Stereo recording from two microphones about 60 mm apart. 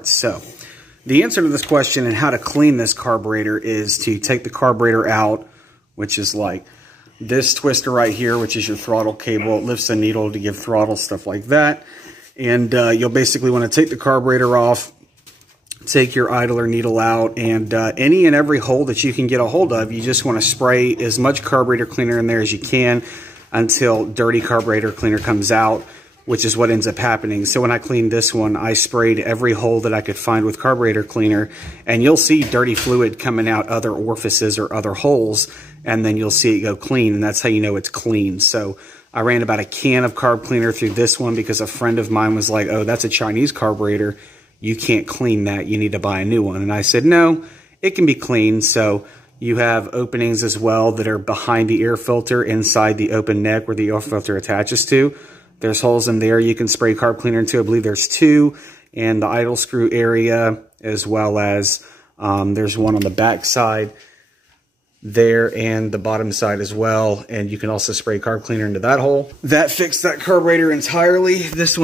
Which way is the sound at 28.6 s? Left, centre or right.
Right.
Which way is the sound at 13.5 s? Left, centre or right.
Right.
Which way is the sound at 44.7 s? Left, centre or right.
Right.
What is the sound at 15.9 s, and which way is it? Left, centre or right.
Speech, right.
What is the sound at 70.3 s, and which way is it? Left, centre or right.
Speech, centre.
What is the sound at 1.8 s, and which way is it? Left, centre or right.
Speech, right.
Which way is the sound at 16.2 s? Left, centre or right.
Right.